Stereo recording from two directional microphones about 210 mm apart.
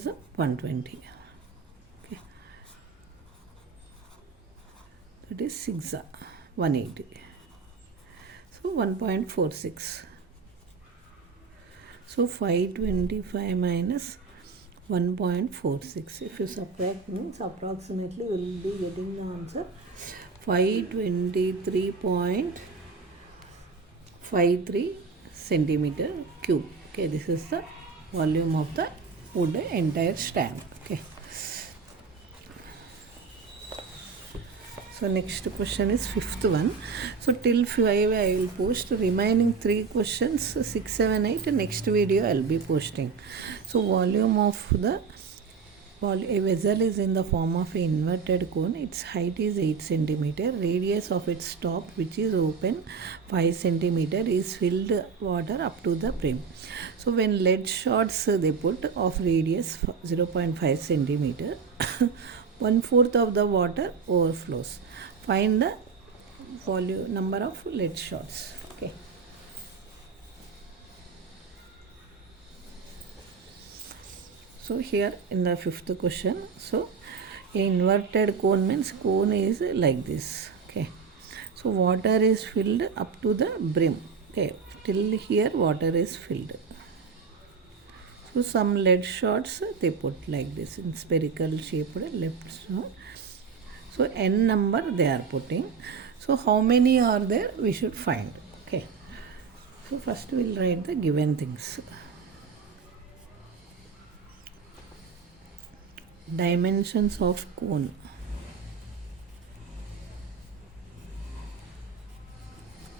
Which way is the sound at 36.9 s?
55° right (ahead or behind).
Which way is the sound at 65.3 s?
55° right (ahead or behind).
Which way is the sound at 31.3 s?
45° right (ahead or behind).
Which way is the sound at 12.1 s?
50° right (ahead or behind).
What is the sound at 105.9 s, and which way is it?
Speech, 50° right (ahead or behind).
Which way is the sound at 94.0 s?
50° right (ahead or behind).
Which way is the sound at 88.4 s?
55° right (ahead or behind).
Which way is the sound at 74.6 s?
50° right (ahead or behind).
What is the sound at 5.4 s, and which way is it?
Speech, 50° right (ahead or behind).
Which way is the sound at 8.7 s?
50° right (ahead or behind).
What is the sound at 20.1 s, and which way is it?
Speech, 45° right (ahead or behind).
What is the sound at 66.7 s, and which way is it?
A woman's voice, 55° right (ahead or behind).